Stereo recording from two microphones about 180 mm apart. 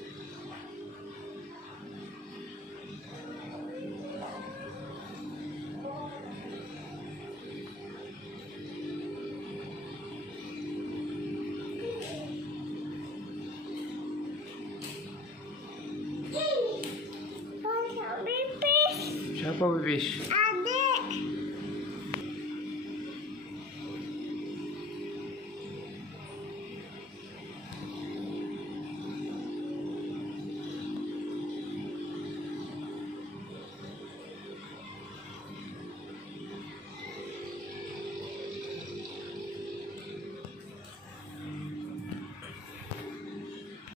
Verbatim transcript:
Siapa pipis? Adik.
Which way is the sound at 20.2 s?
45° right (ahead or behind).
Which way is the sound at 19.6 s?
5° left (ahead or behind).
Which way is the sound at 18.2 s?
60° right (ahead or behind).